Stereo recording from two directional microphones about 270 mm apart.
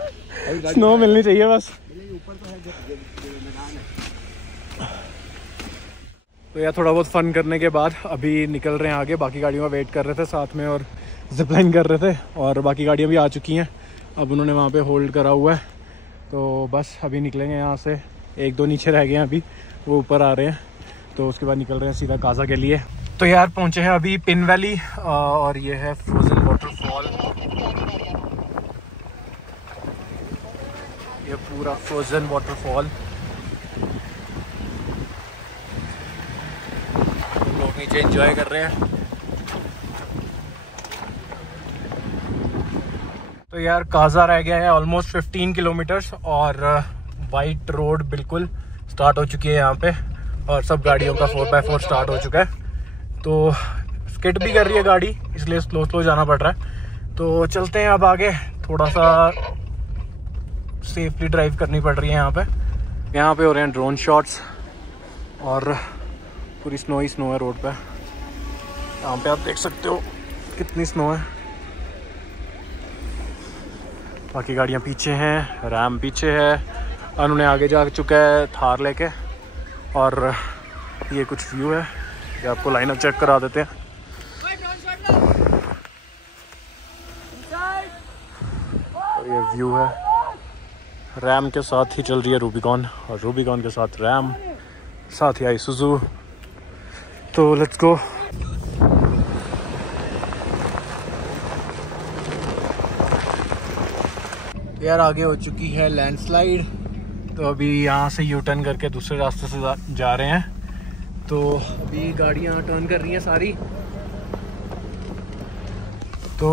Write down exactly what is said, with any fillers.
Snow मिलनी चाहिए बस। तो यार थोड़ा बहुत फन करने के बाद अभी निकल रहे हैं आगे। बाकी गाड़ियों का वेट कर रहे थे साथ में और जिपलाइन कर रहे थे, और बाकी गाड़ियाँ भी आ चुकी हैं। अब उन्होंने वहाँ पे होल्ड करा हुआ है, तो बस अभी निकलेंगे यहाँ से। एक दो नीचे रह गए हैं अभी, वो ऊपर आ रहे हैं, तो उसके बाद निकल रहे हैं सीधा काजा के लिए। तो यार पहुँचे हैं अभी पिन वैली, और ये है फ्रोजन वाटरफॉल। ये पूरा फ्रोजन वाटरफॉल। लोग नीचे एंजॉय कर रहे हैं। तो यार काजा रह गया है ऑलमोस्ट पंद्रह किलोमीटर्स, और वाइट रोड बिल्कुल स्टार्ट हो चुकी है यहाँ पे, और सब गाड़ियों का फोर बाई फोर स्टार्ट हो चुका है। तो स्किड भी कर रही है गाड़ी, इसलिए स्लो स्लो जाना पड़ रहा है। तो चलते हैं अब आगे। थोड़ा सा सेफली ड्राइव करनी पड़ रही है यहाँ पे। यहाँ पे हो रहे हैं ड्रोन शॉट्स, और पूरी स्नो ही स्नो है रोड पे। यहाँ पे आप देख सकते हो कितनी स्नो है। बाकी गाड़ियाँ पीछे हैं, रैम पीछे है, उन्होंने आगे जा चुका है थार लेके। और ये कुछ व्यू है, ये आपको लाइनअप चेक करा देते हैं। और ये व्यू है, रैम के साथ ही चल रही है रूबिकॉन, और रूबिकॉन के साथ रैम, साथ ही आइसुजू। तो लेट्स गो। यार आगे हो चुकी है लैंडस्लाइड, तो अभी यहाँ से यू टर्न करके दूसरे रास्ते से जा रहे हैं। तो अभी गाड़ियाँ टर्न कर रही हैं सारी।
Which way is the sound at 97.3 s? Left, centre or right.
Centre.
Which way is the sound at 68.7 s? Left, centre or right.
Left.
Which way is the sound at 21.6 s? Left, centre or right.
Right.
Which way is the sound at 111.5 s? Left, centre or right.
Right.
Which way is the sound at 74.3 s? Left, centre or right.
Centre.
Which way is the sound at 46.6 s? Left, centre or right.
Centre.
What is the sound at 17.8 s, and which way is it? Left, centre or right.
Speech, centre.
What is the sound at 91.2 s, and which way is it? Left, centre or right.
Speech, centre.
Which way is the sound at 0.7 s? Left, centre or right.
Centre.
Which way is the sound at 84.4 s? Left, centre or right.
Left.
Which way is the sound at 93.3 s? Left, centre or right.
Left.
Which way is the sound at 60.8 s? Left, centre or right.
Centre.